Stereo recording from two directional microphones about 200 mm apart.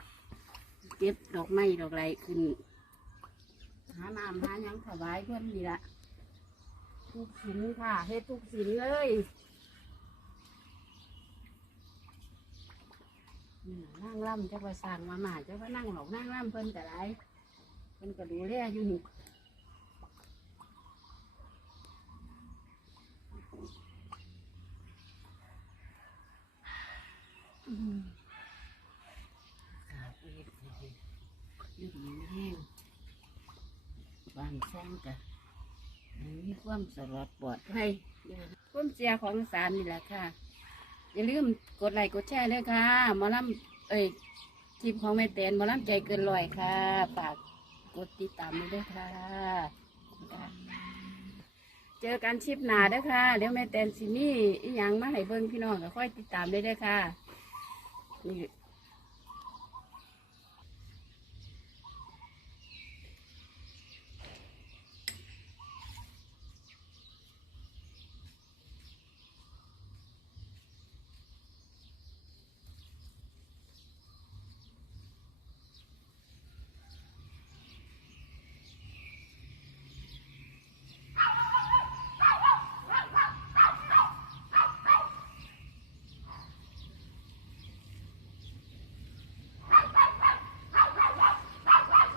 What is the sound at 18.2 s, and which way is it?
Speech, 10° left (ahead or behind).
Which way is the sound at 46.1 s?
20° left (ahead or behind).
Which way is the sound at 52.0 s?
10° left (ahead or behind).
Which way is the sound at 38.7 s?
15° left (ahead or behind).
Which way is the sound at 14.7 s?
15° left (ahead or behind).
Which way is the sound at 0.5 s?
5° left (ahead or behind).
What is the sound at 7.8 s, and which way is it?
Speech, 10° left (ahead or behind).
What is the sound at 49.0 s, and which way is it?
A woman's voice, 15° left (ahead or behind).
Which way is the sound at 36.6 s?
Centre (ahead or behind).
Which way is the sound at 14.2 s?
Centre (ahead or behind).